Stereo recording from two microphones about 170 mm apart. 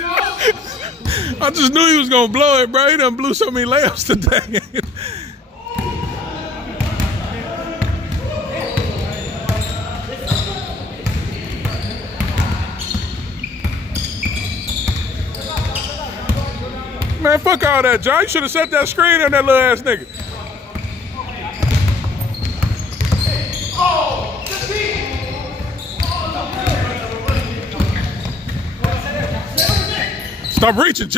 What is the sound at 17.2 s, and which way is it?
Speech, 15° right (ahead or behind).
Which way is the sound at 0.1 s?
45° right (ahead or behind).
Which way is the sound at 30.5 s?
25° right (ahead or behind).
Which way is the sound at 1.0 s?
35° right (ahead or behind).